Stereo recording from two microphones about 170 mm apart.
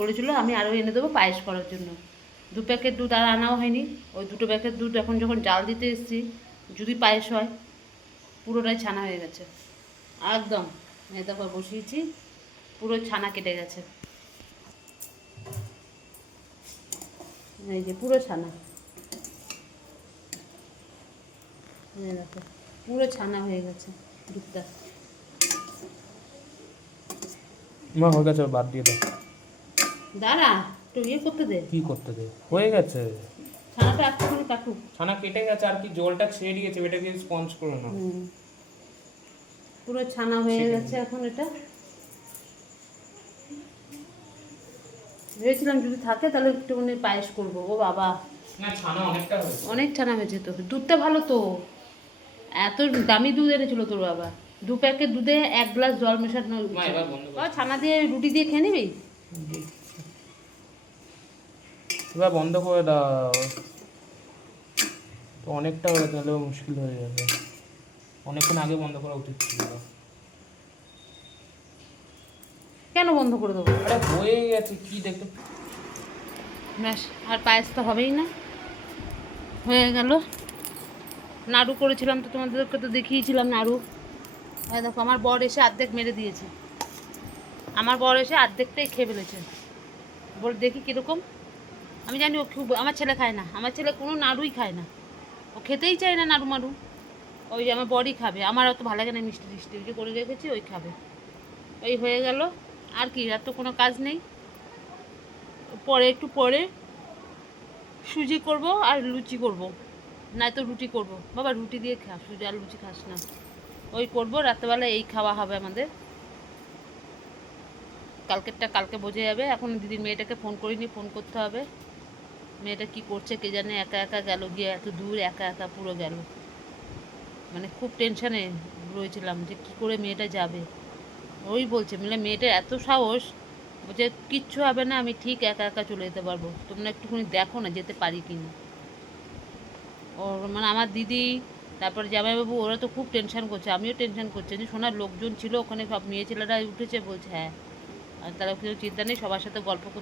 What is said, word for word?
বলেছিল আমি আরও এনে দেবো পায়েস করার জন্য। দু প্যাকেট দুধ আর আনাও হয়নি, ওই দুটো প্যাকেট দুধ এখন যখন জাল দিতে এসেছি যদি পায়েস হয় পুরোটাই ছানা হয়ে গেছে একদম। এই দেখো বসিয়েছি, পুরো ছানা কেটে গেছে, এই যে পুরো ছানা, এই দেখো পুরো ছানা হয়ে গেছে দুধটা। মা হয়ে গেছে, বাদ দিয়ে দাও। দাঁড়া তো ইয়ে করতে দে। কি করতে দে? হয়ে গেছে ছানাটা, একটুখানি কাটুক। ছানা কেটে গেছে আর কি, জলটা ছেড়ে দিয়েছে, এটাকে স্পঞ্জ করে নাও। পুরো ছানা হয়ে গেছে এখন। এটা ভেবেছিলাম যদি থাকে তাহলে একটুখানি পায়েস করবো। ও বাবা না, ছানা অনেকটা হয়েছে, অনেক ছানা হয়েছে তো। দুধটা ভালো তো, এত দামি দুধ এনেছিল তোর বাবা। দু প্যাকেট দুধে এক গ্লাস জল মেশানো। ছানা দিয়ে রুটি দিয়ে খেয়ে নিবি? এবার বন্ধ করে দাও, তো অনেকটা হয়ে গেলে মুশকিল হয়ে যাবে। অনেকক্ষণ আগে বন্ধ করা উচিত ছিল। কেন বন্ধ করে দেবো? আরে হয়ে গেছে, কি দেখতে ব্যাস। আর পায়েস তো হবেই না, হয়ে গেল। নাড়ু করেছিলাম তো, তোমাদেরকে তো দেখিয়েছিলাম নাড়ু। হ্যাঁ দেখো, আমার বর এসে অর্ধেক মেরে দিয়েছে। আমার বর এসে অর্ধেকটাই খেয়ে ফেলেছে। বল দেখি কীরকম। আমি জানি ও খুব, আমার ছেলে খায় না, আমার ছেলে কোনো নাড়ুই খায় না, ও খেতেই চায় না নাড়ু মাড়ু। ওই যে আমার বরই খাবে, আমার অত ভালো লাগে না মিষ্টি টিষ্টি, ওই যে করে রেখেছি ওই খাবে। ওই হয়ে গেল, আর কি, আর তো কোনো কাজ নেই। পরে একটু পরে সুজি করব আর লুচি করব, নয়তো রুটি করব। বাবা রুটি দিয়ে খা, সুজি আর লুচি খাস না। ওই করবো রাত্রেবেলা, এই খাওয়া হবে আমাদের। কালকেরটা কালকে বোঝা যাবে। এখন দিদির মেয়েটাকে ফোন করিনি, ফোন করতে হবে। মেয়েটা কি করছে কে জানে, একা একা গেল গিয়ে, এত দূর একা একা পুরো গেল। মানে খুব টেনশানে রয়েছিলাম যে কি করে মেয়েটা যাবে। ওই বলছে মানে মেয়েটার এত সাহস, বলছে কিচ্ছু হবে না, আমি ঠিক একা একা চলে যেতে পারবো, তোমরা একটুখানি দেখো না যেতে পারি কি না। ওর মানে আমার দিদি, তারপরে জামাইবাবু, ওরা তো খুব টেনশান করছে, আমিও টেনশান করছি যে শোনার লোকজন ছিল ওখানে, সব মেয়ে ছেলেরা উঠেছে, বলছে হ্যাঁ। আর তারা কিছু চিন্তা নেই, সবার সাথে গল্প করতে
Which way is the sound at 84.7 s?
25° right (ahead or behind).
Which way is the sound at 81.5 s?
Centre (ahead or behind).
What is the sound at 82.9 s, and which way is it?
Speech, 25° left (ahead or behind).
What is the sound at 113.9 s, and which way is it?
Speech, centre (ahead or behind).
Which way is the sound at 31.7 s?
15° left (ahead or behind).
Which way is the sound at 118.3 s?
Centre (ahead or behind).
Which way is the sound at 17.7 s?
15° left (ahead or behind).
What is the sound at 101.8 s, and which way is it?
A woman's voice, 5° left (ahead or behind).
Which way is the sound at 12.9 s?
5° left (ahead or behind).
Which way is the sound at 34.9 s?
35° right (ahead or behind).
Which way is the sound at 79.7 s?
20° left (ahead or behind).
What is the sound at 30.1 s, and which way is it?
Speech, 45° left (ahead or behind).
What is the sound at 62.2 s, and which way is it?
Speech, 15° right (ahead or behind).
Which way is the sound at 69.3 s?
30° right (ahead or behind).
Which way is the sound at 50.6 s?
15° left (ahead or behind).